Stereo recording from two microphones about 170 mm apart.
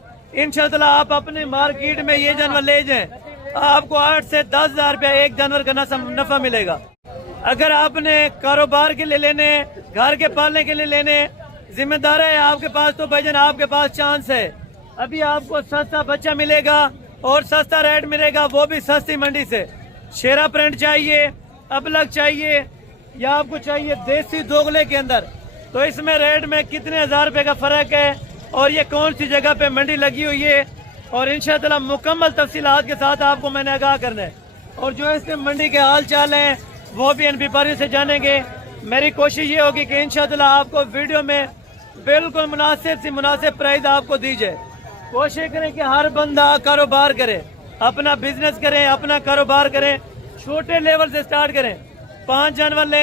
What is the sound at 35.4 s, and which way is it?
Speech, 15° left (ahead or behind).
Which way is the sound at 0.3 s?
15° left (ahead or behind).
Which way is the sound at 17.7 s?
15° left (ahead or behind).